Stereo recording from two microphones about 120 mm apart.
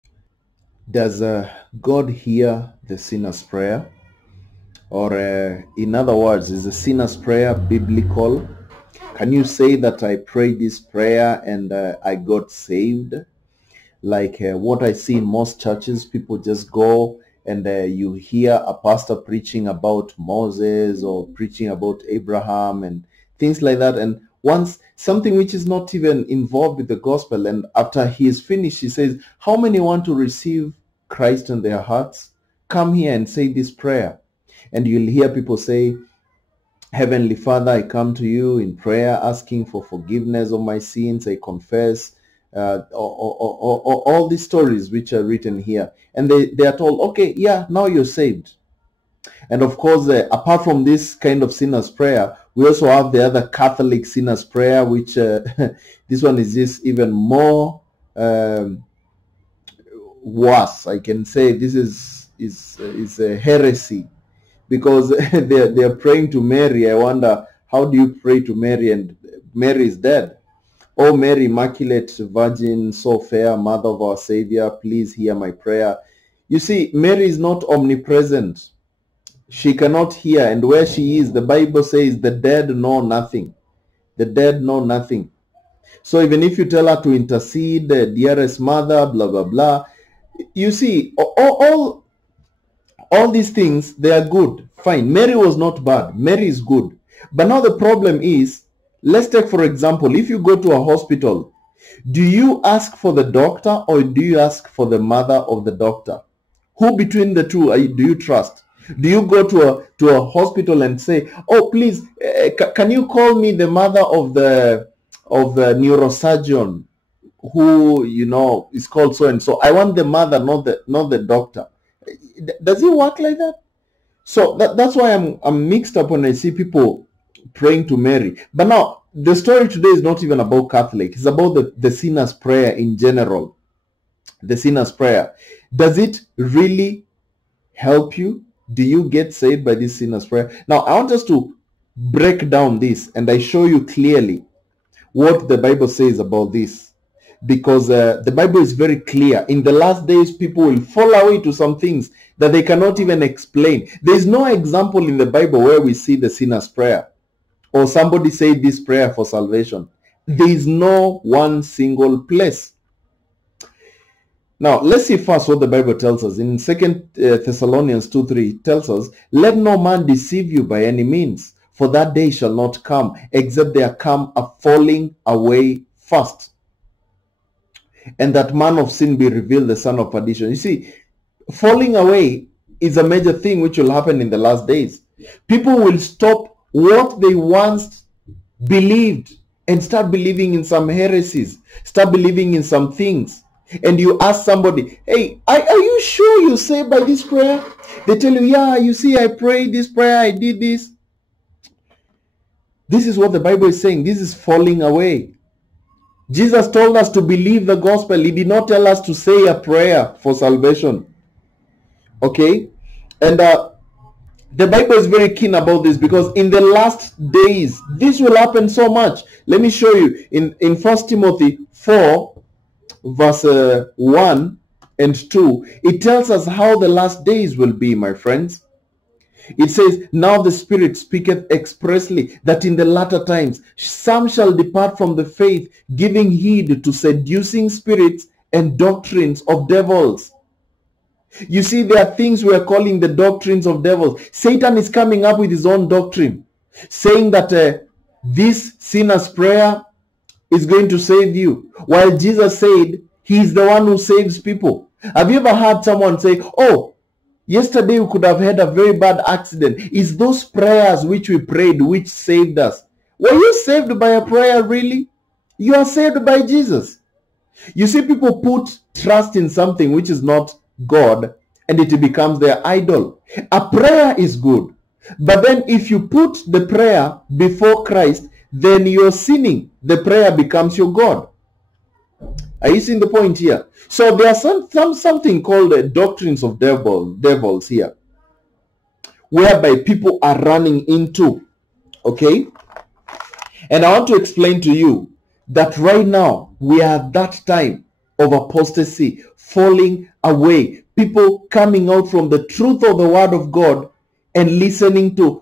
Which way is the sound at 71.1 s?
25° left (ahead or behind).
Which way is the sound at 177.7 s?
20° left (ahead or behind).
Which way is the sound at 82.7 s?
Centre (ahead or behind).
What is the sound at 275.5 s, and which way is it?
Speech, 20° left (ahead or behind).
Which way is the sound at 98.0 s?
20° left (ahead or behind).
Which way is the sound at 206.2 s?
20° left (ahead or behind).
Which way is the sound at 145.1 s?
Centre (ahead or behind).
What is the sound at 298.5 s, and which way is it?
Speech, 20° left (ahead or behind).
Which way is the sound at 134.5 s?
20° left (ahead or behind).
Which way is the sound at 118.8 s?
15° left (ahead or behind).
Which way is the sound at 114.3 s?
15° left (ahead or behind).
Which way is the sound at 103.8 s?
5° left (ahead or behind).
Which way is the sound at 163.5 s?
20° left (ahead or behind).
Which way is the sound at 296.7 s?
15° left (ahead or behind).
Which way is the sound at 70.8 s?
20° left (ahead or behind).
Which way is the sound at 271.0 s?
5° left (ahead or behind).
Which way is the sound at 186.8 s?
10° left (ahead or behind).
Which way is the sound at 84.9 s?
20° left (ahead or behind).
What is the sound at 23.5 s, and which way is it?
Speech, 15° left (ahead or behind).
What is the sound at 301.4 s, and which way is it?
Speech, 15° left (ahead or behind).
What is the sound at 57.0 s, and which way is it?
Speech, centre (ahead or behind).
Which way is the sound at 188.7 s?
15° left (ahead or behind).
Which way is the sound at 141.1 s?
20° left (ahead or behind).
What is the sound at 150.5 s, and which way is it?
Speech, centre (ahead or behind).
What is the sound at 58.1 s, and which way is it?
Speech, 15° left (ahead or behind).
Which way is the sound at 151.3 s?
20° left (ahead or behind).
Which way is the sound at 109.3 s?
5° left (ahead or behind).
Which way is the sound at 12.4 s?
20° left (ahead or behind).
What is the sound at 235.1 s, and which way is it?
A man's voice, 20° left (ahead or behind).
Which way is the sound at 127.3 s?
20° left (ahead or behind).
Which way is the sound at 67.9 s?
25° left (ahead or behind).